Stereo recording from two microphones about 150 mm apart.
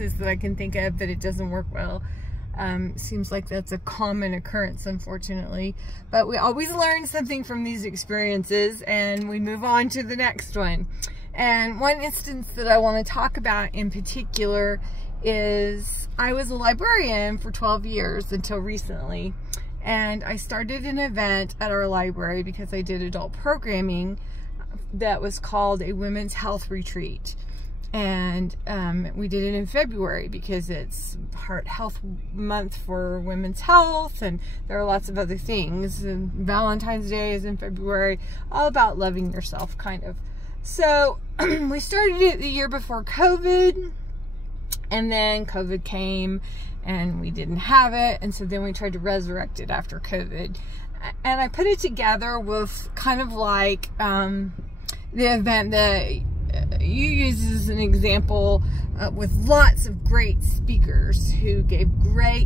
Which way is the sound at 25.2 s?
15° right (ahead or behind).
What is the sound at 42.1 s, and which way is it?
Speech, 20° right (ahead or behind).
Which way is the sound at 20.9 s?
20° right (ahead or behind).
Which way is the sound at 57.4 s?
20° right (ahead or behind).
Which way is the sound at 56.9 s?
Centre (ahead or behind).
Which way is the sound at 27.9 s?
20° right (ahead or behind).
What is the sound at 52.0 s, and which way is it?
Speech, 20° right (ahead or behind).